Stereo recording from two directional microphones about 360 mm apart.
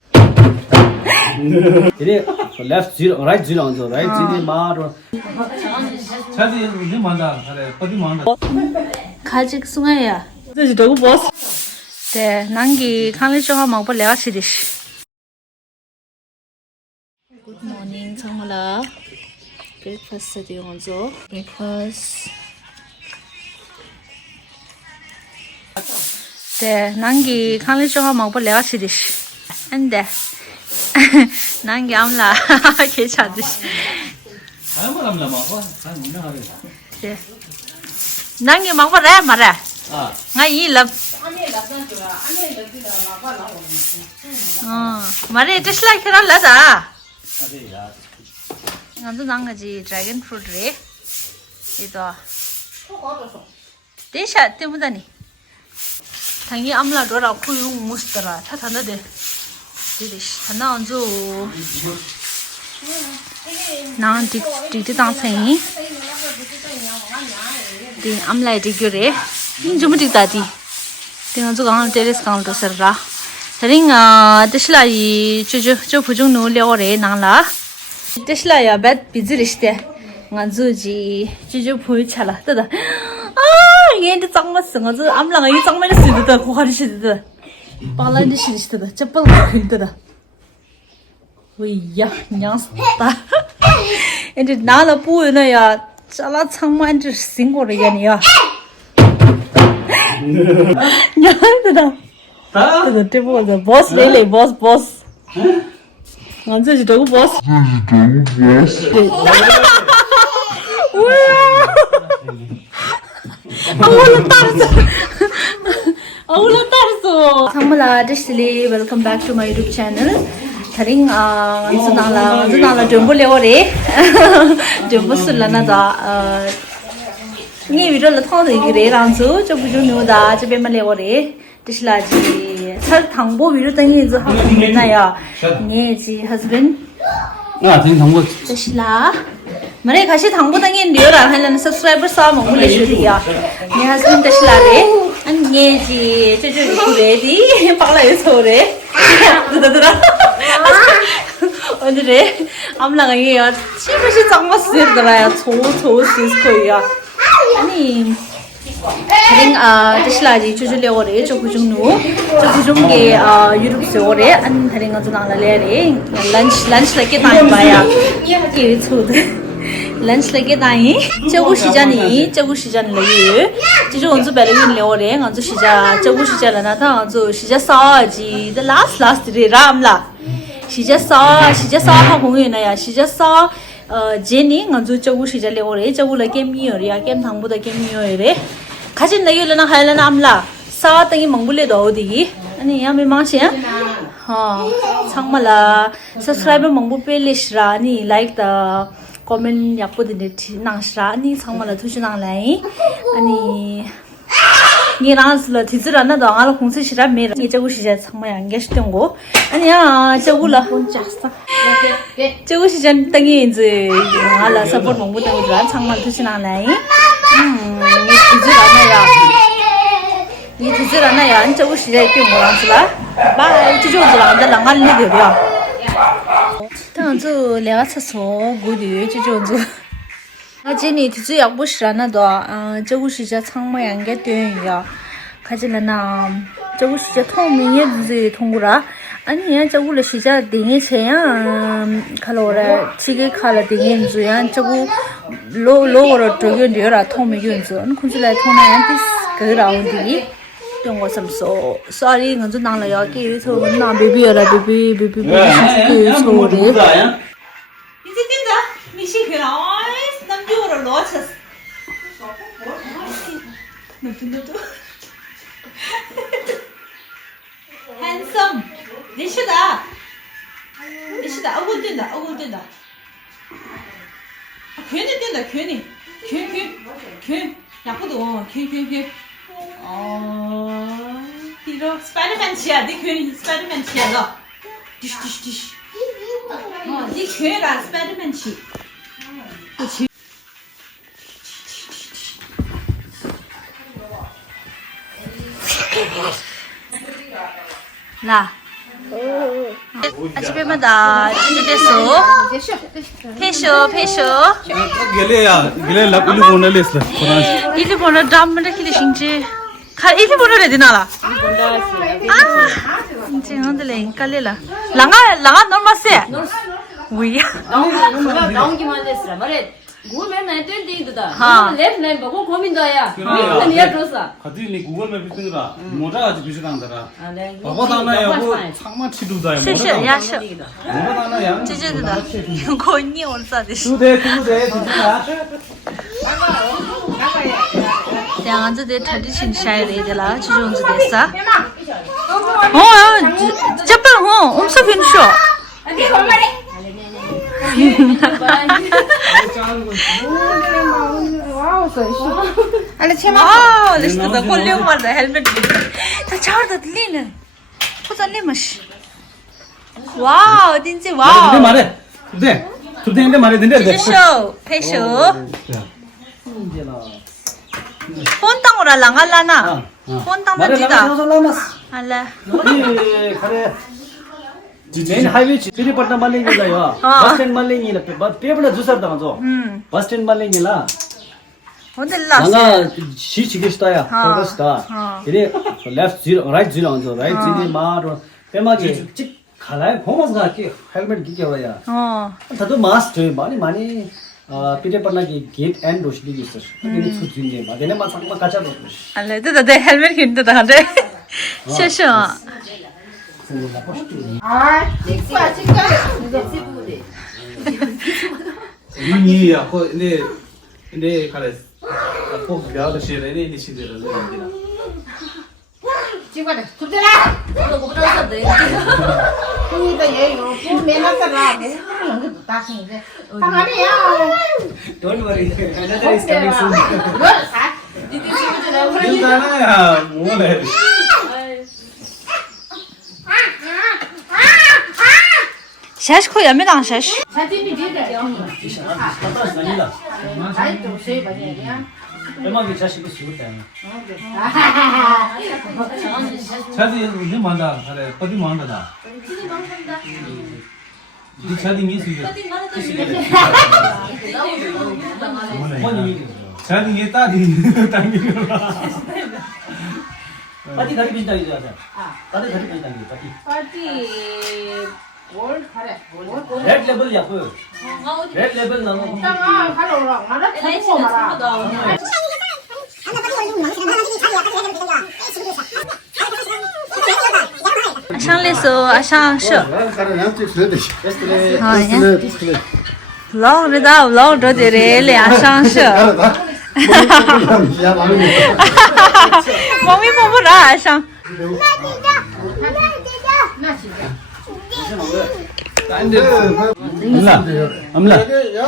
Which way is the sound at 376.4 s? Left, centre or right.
Centre.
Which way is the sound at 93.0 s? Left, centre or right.
Centre.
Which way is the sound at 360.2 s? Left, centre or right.
Centre.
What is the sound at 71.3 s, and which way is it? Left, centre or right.
A woman's voice, centre.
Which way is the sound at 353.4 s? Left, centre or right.
Centre.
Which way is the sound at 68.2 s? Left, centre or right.
Centre.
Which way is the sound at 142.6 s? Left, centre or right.
Centre.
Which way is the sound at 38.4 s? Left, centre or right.
Centre.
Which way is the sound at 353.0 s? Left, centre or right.
Left.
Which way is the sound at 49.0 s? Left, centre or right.
Centre.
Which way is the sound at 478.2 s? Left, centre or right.
Centre.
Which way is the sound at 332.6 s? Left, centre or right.
Centre.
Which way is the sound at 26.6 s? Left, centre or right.
Centre.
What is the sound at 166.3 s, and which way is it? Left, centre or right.
A woman's voice, centre.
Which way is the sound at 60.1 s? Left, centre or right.
Centre.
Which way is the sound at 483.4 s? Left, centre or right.
Centre.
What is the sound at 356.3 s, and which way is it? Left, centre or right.
Speech, centre.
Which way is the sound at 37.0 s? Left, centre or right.
Centre.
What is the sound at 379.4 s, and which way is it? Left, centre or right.
Speech, centre.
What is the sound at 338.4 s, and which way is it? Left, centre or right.
A woman's voice, centre.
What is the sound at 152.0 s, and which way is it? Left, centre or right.
A woman's voice, centre.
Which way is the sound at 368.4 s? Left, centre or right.
Centre.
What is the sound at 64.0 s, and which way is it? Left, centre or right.
Speech, centre.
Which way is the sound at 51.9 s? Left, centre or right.
Centre.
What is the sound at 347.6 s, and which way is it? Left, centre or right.
A woman's voice, centre.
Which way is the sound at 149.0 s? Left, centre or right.
Centre.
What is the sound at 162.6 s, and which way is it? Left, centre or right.
A woman's voice, centre.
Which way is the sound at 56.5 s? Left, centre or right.
Centre.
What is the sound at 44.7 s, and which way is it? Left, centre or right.
A woman's voice, centre.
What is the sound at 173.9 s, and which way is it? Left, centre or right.
A woman's voice, centre.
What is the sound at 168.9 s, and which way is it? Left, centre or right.
A woman's voice, centre.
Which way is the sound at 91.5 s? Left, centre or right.
Centre.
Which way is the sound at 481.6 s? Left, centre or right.
Centre.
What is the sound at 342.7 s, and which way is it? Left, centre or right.
A woman's voice, centre.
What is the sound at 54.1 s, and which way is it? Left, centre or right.
Speech, centre.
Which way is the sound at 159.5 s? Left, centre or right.
Centre.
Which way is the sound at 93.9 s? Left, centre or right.
Centre.